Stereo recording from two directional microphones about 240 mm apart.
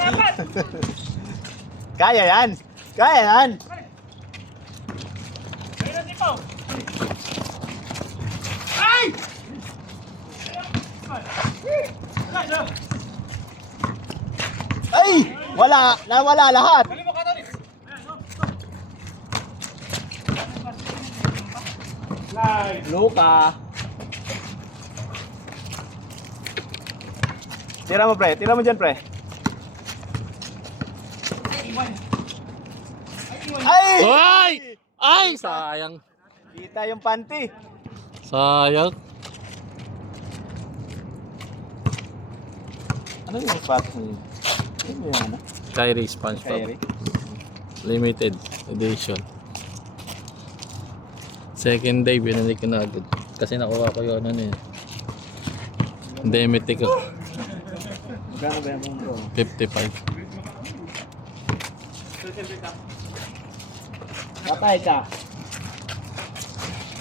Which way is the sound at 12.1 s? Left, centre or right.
Centre.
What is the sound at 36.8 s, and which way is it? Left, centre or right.
Speech, centre.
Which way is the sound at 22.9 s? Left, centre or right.
Left.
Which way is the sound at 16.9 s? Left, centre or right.
Left.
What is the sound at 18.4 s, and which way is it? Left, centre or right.
Clip-clop, centre.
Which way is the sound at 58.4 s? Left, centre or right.
Left.